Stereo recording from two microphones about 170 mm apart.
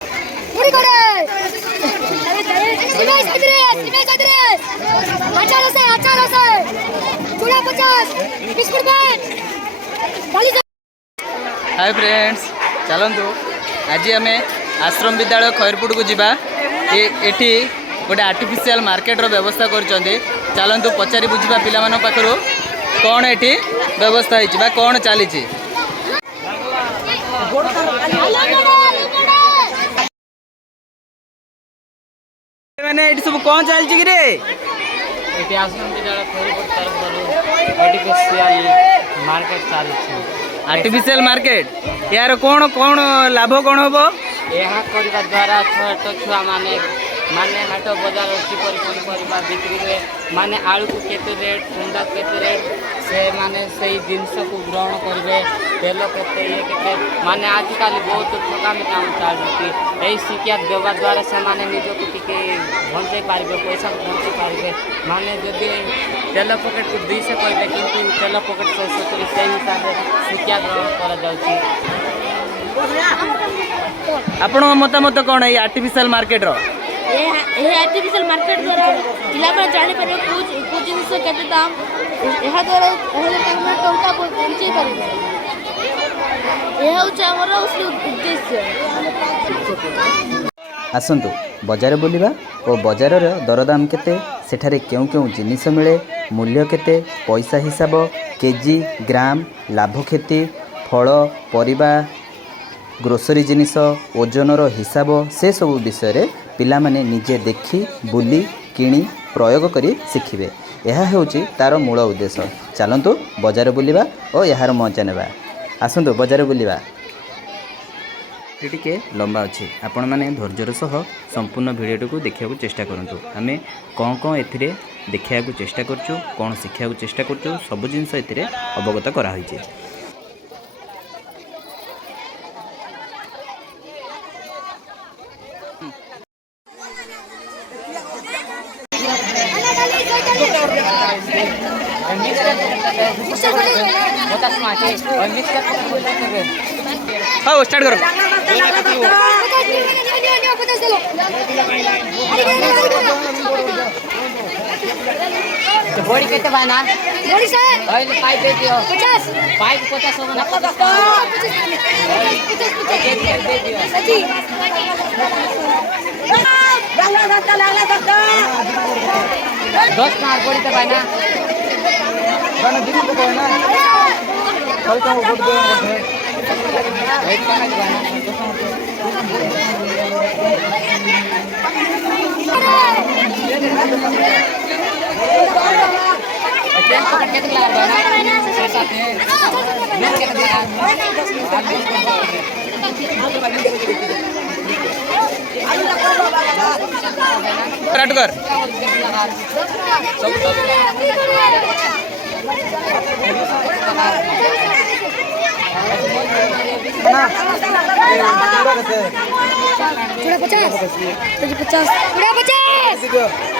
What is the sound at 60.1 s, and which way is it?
Speech, 5° right (ahead or behind).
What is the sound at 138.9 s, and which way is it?
Chatter, 90° right.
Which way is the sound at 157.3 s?
90° right.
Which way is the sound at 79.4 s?
10° right (ahead or behind).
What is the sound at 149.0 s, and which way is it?
Speech, 15° left (ahead or behind).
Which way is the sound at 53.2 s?
20° right (ahead or behind).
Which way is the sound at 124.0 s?
10° left (ahead or behind).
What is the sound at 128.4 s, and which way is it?
Speech, 5° left (ahead or behind).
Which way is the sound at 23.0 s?
Centre (ahead or behind).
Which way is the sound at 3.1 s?
30° right (ahead or behind).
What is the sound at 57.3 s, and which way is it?
Speech, 5° right (ahead or behind).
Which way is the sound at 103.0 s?
20° left (ahead or behind).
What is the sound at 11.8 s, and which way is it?
Speech, centre (ahead or behind).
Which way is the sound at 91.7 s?
20° left (ahead or behind).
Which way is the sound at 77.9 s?
40° right (ahead or behind).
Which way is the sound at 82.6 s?
15° right (ahead or behind).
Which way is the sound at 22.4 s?
65° right (ahead or behind).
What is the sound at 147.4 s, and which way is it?
Speech, 10° right (ahead or behind).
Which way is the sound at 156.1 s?
15° left (ahead or behind).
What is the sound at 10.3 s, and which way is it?
Speech, 30° right (ahead or behind).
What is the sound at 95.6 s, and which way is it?
Speech, 20° left (ahead or behind).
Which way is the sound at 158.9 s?
75° right (ahead or behind).